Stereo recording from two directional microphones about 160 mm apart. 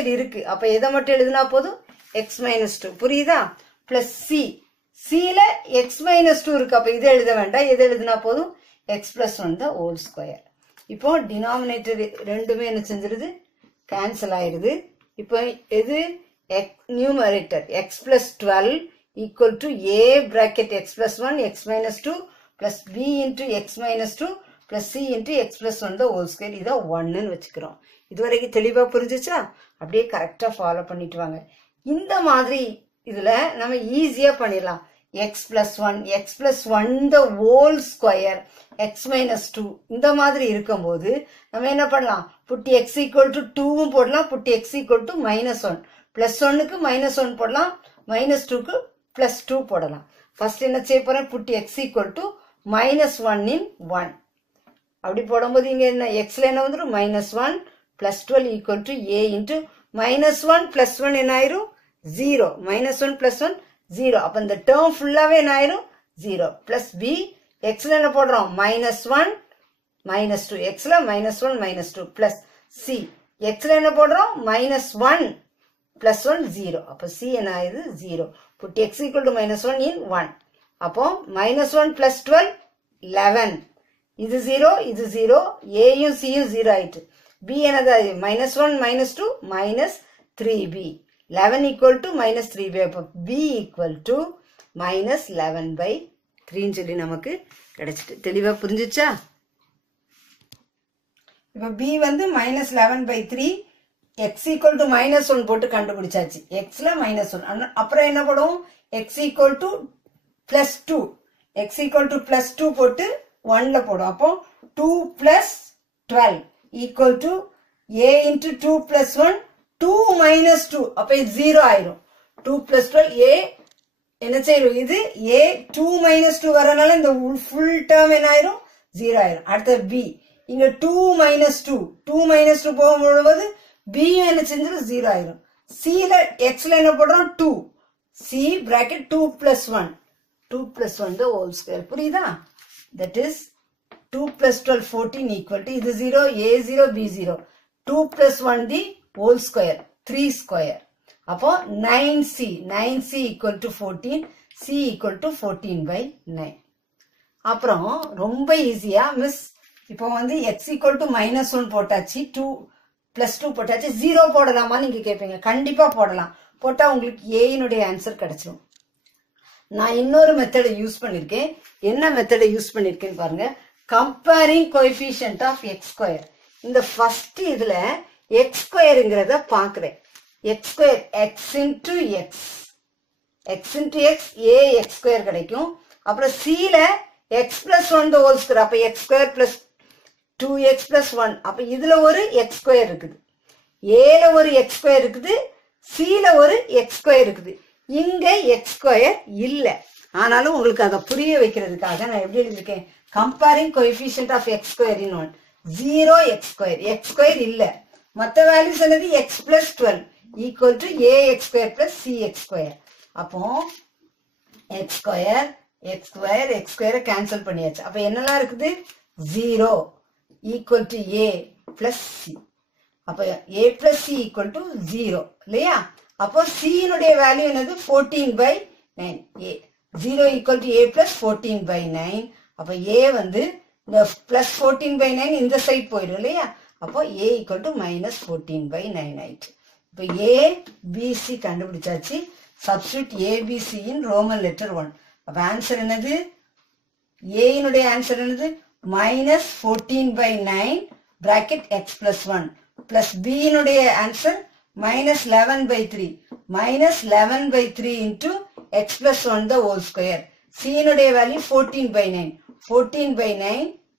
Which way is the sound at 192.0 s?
Centre (ahead or behind).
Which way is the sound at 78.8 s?
10° left (ahead or behind).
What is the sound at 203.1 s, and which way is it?
Speech, 15° right (ahead or behind).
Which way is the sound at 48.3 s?
5° left (ahead or behind).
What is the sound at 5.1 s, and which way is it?
A woman's voice, 10° left (ahead or behind).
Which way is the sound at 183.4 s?
5° right (ahead or behind).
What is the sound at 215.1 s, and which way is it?
Speech, 10° right (ahead or behind).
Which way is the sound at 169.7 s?
25° right (ahead or behind).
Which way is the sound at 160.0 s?
15° right (ahead or behind).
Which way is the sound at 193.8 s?
Centre (ahead or behind).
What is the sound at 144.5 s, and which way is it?
A woman's voice, 20° right (ahead or behind).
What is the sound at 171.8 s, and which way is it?
Speech, 10° right (ahead or behind).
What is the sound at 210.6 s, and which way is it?
Speech, 20° right (ahead or behind).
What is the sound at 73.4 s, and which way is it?
Speech, 5° left (ahead or behind).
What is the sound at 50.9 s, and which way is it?
A woman's voice, 5° left (ahead or behind).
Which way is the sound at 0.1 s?
10° left (ahead or behind).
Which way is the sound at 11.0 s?
10° left (ahead or behind).